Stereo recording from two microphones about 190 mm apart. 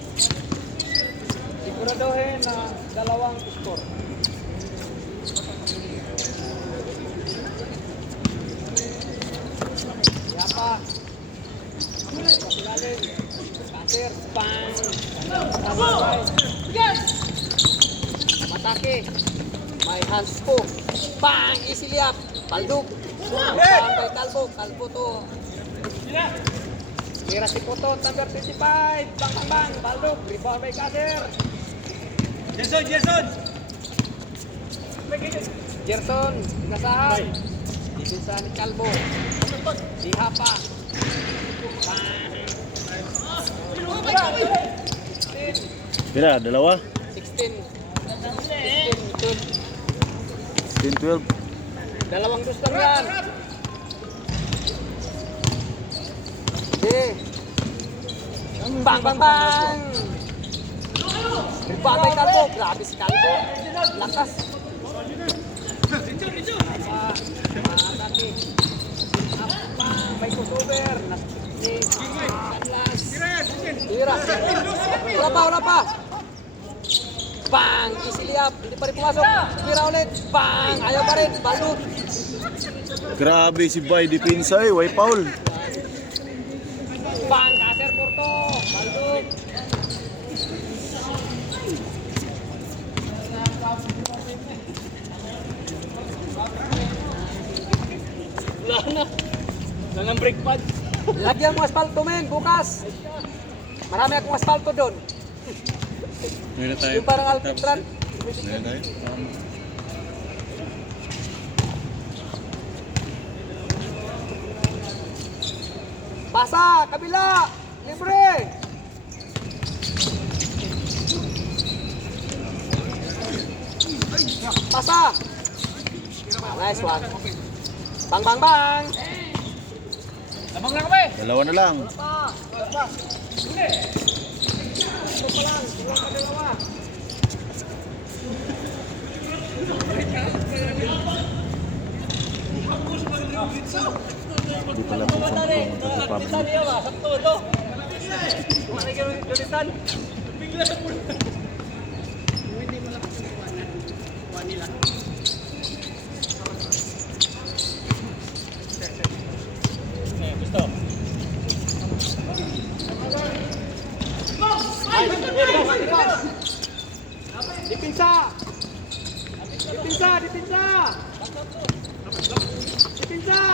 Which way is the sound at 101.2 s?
15° left (ahead or behind).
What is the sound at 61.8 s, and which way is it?
Speech, 15° left (ahead or behind).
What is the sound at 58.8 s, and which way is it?
Speech, 15° left (ahead or behind).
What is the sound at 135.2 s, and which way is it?
Speech, 35° left (ahead or behind).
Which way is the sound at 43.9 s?
25° right (ahead or behind).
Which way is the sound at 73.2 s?
10° right (ahead or behind).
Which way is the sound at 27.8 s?
30° left (ahead or behind).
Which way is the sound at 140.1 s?
60° right (ahead or behind).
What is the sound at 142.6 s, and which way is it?
Vehicle, 45° right (ahead or behind).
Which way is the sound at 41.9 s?
30° left (ahead or behind).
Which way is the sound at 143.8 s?
40° right (ahead or behind).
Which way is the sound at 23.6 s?
40° left (ahead or behind).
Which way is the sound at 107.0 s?
15° left (ahead or behind).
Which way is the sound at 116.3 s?
15° left (ahead or behind).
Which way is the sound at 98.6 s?
25° left (ahead or behind).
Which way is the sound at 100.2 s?
30° left (ahead or behind).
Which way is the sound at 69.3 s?
25° left (ahead or behind).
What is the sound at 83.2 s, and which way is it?
Speech, 65° right (ahead or behind).